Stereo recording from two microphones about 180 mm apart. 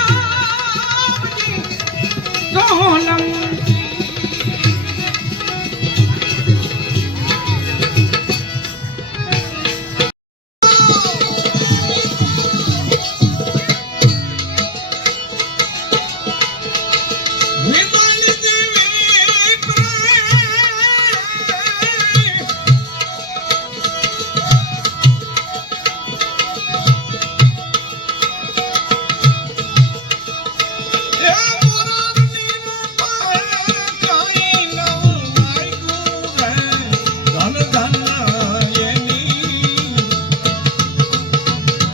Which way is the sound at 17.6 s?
25° left (ahead or behind).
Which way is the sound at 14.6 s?
25° left (ahead or behind).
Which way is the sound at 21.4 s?
20° left (ahead or behind).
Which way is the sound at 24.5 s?
25° left (ahead or behind).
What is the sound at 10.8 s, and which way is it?
Music, 25° left (ahead or behind).